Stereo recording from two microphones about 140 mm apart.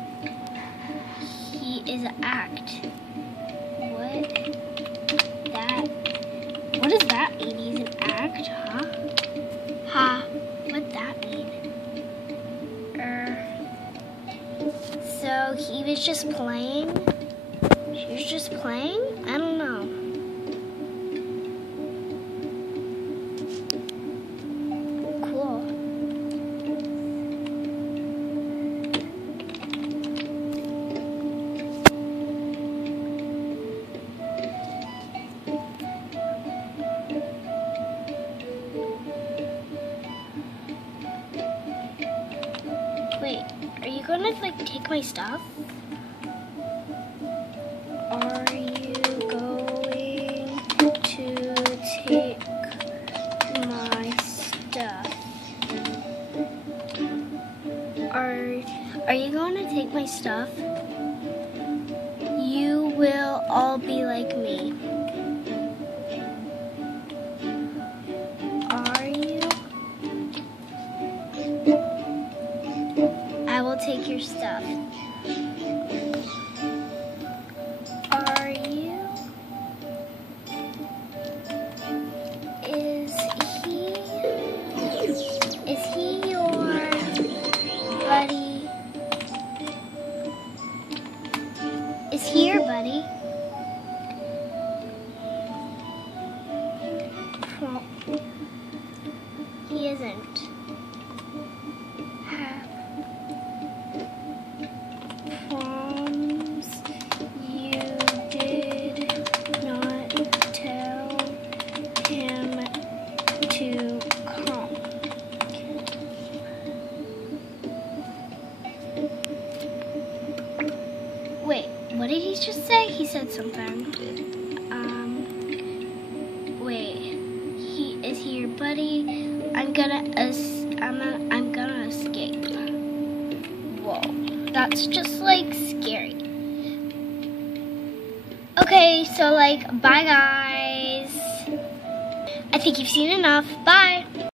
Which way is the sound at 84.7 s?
55° right (ahead or behind).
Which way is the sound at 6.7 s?
10° right (ahead or behind).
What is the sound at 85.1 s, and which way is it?
Bird, 55° right (ahead or behind).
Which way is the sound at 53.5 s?
5° right (ahead or behind).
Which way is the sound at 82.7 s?
10° right (ahead or behind).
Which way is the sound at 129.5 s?
Centre (ahead or behind).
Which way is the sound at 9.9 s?
Centre (ahead or behind).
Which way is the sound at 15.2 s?
Centre (ahead or behind).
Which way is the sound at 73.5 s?
Centre (ahead or behind).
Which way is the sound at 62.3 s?
Centre (ahead or behind).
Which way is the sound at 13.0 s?
5° right (ahead or behind).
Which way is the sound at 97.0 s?
5° right (ahead or behind).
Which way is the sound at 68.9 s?
25° right (ahead or behind).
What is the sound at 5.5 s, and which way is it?
Typing, 5° right (ahead or behind).